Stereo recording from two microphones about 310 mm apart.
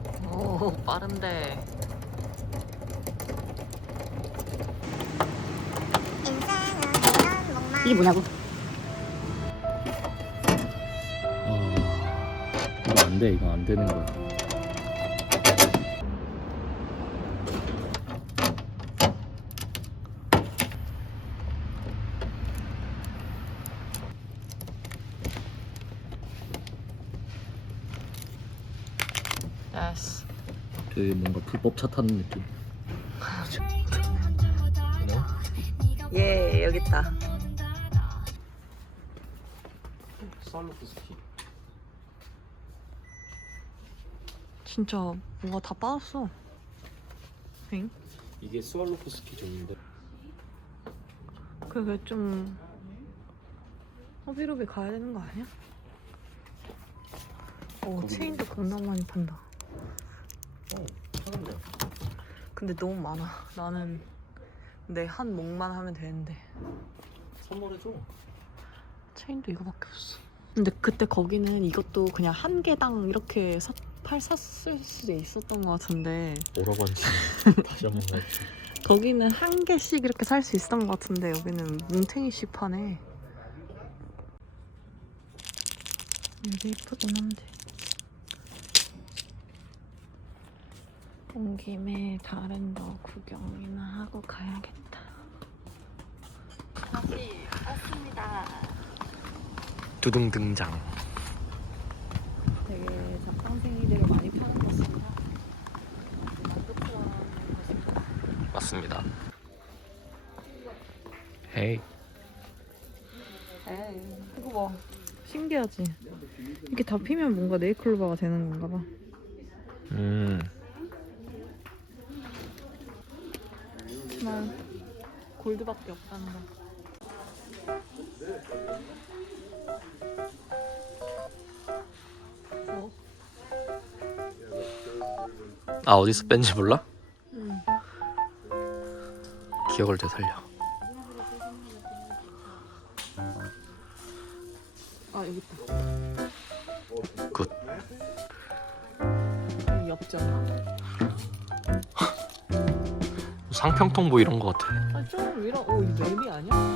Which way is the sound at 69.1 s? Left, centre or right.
Centre.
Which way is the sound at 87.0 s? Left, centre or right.
Centre.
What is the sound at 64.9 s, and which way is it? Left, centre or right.
Speech, centre.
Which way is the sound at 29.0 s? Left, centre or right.
Centre.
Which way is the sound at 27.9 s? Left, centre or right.
Centre.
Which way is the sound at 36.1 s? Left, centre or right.
Centre.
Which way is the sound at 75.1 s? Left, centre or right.
Left.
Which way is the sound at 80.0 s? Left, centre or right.
Centre.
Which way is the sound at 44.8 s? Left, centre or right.
Centre.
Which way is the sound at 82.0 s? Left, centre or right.
Centre.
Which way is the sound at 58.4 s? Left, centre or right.
Centre.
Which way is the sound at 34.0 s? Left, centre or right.
Left.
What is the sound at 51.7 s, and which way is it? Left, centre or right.
Speech, centre.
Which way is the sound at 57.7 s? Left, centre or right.
Centre.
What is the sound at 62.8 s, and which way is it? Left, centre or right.
Speech, centre.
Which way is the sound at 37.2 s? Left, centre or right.
Left.